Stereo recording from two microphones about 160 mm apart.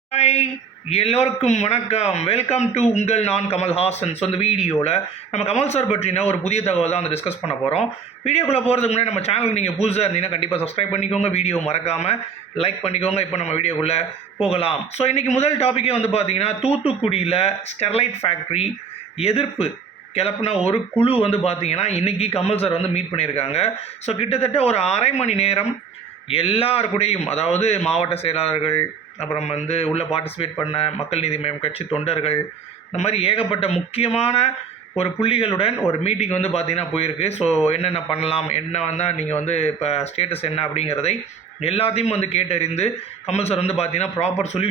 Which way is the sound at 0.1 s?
40° left (ahead or behind).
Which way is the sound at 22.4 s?
40° left (ahead or behind).